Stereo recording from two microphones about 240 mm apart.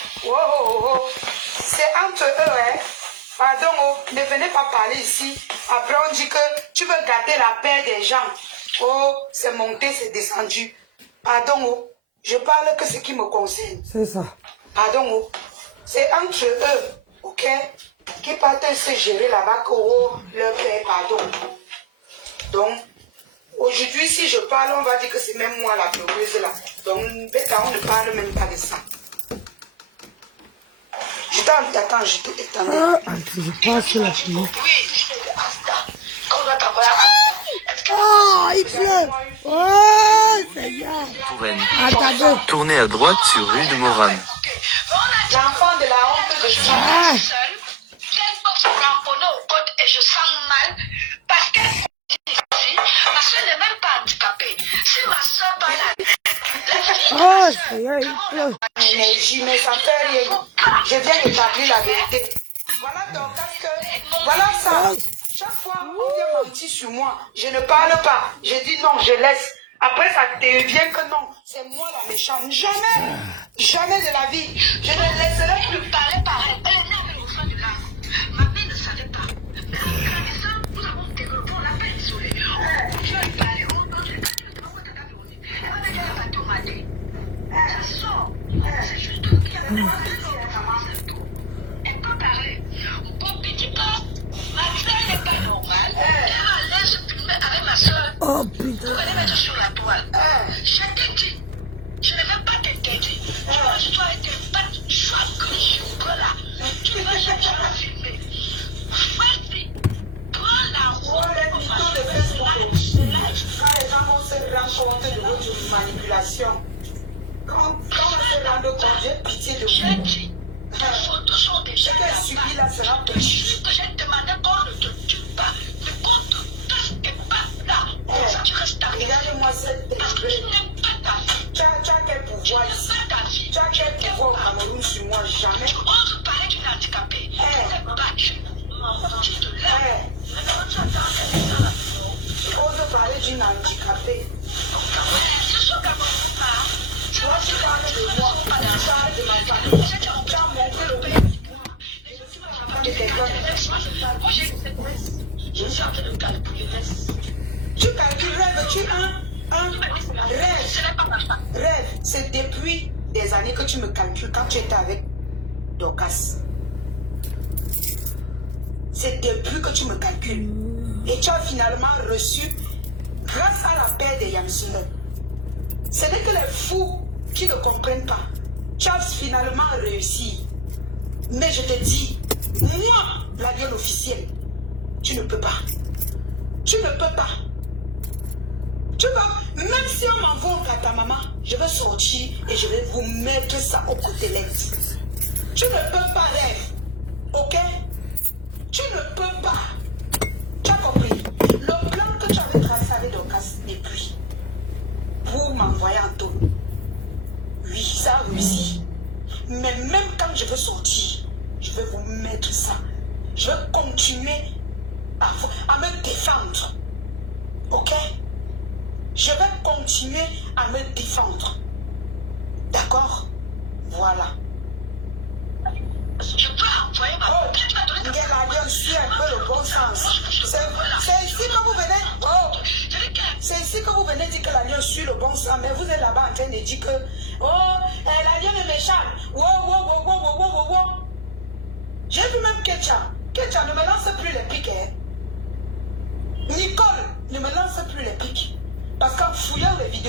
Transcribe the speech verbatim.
Oh, oh, oh. C'est entre eux, hein. Pardon, oh, ne venez pas parler ici. Après, on dit que tu veux gâter la paix des gens. Oh, c'est monté, c'est descendu. Pardon, oh, je parle que ce qui me concerne. C'est ça. Pardon, oh, c'est entre eux, ok, qui partent se gérer là-bas, que oh, leur paix, pardon. Donc, aujourd'hui, si je parle, on va dire que c'est même moi la pleureuse là. Donc, on ne parle même pas de ça. Je t'attends, je t'attends. Ah, je passe la pluie. Oui, quand on va travailler à... Ah, il pleut. Oh, Seigneur. Attendez. Tournez à droite sur rue de Morane. L'enfant de la honte de ça. Ah. Et je sens mal parce que ma soeur n'est même pas handicapée. Si ma soeur parle à la fille, mais ça fait rien. Je viens d'établir la vérité. Voilà donc, parce que, voilà ça. Chaque fois, on vient mentir sur moi. Je ne parle pas. Je dis non, je laisse. Après, ça devient que non, c'est moi la méchante. Jamais, jamais de la vie. Je ne laisserai plus parler par elle. Elle est née avec l'enfant de l'âme. Ma mère ne savait pas. Nous avons développé, on l'appelle isolé. Oh, tu vas lui parler. Oh, non, tu elle va me dire, elle va tomber. Ça sort. C'est juste tout qui a le droit de tout. Elle peut parler. Bon, petit pas, ma soeur n'est pas normale. Elle va aller se filmer avec ma soeur. Oh, putain. Vous allez mettre sur la toile. Je t'ai dit. Je ne vais pas t'interdire. Tu vas soit être pas de choix que je prends là. Tu vas chercher à filmer. Vas-y. Prends la roue. Quand les gens vont se rendre compte de votre manipulation, quand, quand on se rend compte, j'ai pitié de vous. Les photos sont déjà là. Ce qu'elle subit là sera péché. Que j'ai demandé qu'on ne te tue pas, mais qu'on te fasse et pas là. Ça, tu restes à regarde-moi cette tête. Parce que tu n'aimes pas ta vie. Tu as, tu as quel pouvoir ici? Tu as quel pouvoir au Cameroun sur moi? Jamais. On se parlait d'une handicapée. Tu n'aimes pas. Tu te lèves. Alors tu attends qu'elle est dans la peau. On se parlait d'une handicapée. Je suis au Cameroun. Toi, tu parles de moi. Tu parles de ma famille. Tu as montré le pays. Je suis en train de calculer. Tu calcules rêve, tu as un, un rêve. Rêve, c'est depuis des années que tu me calcules quand tu étais avec Dorcas. C'est depuis que tu me calcules. Et tu as finalement reçu, grâce à la paix de Yamsule. Ce n'est que les fous qui ne comprennent pas. Tu as finalement réussi. Mais je te dis, moi, la lionne officielle, tu ne peux pas. Tu ne peux pas. Tu vois, même si on m'envoie à ta maman, je vais sortir et je vais vous mettre ça au côté lettre. Tu ne peux pas rêver. Ok? Tu ne peux pas. Tu as compris? Le plan que tu avais tracé avec Dorcas depuis pour m'envoyer en taule. Oui, ça a réussi. Mais même quand je veux sortir, je vais vous mettre ça. Je vais continuer à, à me défendre. Ok? Je vais continuer à me défendre. D'accord? Voilà. Je peux envoyer ma... Oh, Ngela, je suis un peu le bon sens. C'est ici que vous venez... Oh, c'est ici que vous venez dire que la lionne suit le bon sens. Mais vous êtes là-bas en train de dire que... Oh, eh, la lionne est méchante. Wow, wow, wow, wow, wow, wow, wow. J'ai vu même Ketcha. Ketcha, ne me lance plus les pics. Hein. Nicole, ne me lance plus les pics. Parce qu'en fouillant les vidéos...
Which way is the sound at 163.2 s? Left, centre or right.
Right.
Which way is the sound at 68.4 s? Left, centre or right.
Right.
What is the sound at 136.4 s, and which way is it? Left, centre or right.
Telephone, right.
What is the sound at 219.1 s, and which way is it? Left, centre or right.
A woman's voice, right.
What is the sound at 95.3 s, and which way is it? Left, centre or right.
Vehicle, right.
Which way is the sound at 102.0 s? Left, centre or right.
Right.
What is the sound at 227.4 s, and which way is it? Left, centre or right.
Music, right.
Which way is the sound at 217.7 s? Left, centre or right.
Right.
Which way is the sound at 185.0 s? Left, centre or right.
Right.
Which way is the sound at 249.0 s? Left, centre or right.
Right.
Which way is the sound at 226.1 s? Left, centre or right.
Right.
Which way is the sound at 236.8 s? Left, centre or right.
Right.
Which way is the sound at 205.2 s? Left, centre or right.
Right.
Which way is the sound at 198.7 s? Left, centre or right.
Right.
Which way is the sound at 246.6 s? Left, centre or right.
Right.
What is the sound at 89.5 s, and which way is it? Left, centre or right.
Music, right.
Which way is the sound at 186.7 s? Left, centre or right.
Right.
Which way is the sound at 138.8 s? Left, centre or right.
Right.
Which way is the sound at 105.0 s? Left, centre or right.
Right.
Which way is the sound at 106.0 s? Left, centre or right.
Right.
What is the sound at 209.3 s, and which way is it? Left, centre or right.
A woman's voice, right.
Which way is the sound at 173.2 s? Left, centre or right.
Right.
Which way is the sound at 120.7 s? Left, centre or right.
Right.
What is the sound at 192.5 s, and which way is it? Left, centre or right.
Music, right.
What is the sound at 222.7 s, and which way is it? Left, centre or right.
A woman's voice, right.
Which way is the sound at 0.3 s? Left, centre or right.
Right.